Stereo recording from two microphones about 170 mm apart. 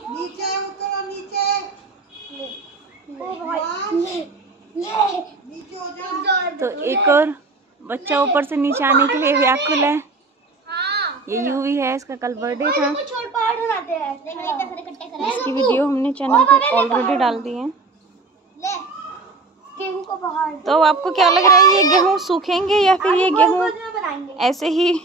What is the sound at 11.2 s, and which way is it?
Speech, 15° right (ahead or behind).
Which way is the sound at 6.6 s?
15° right (ahead or behind).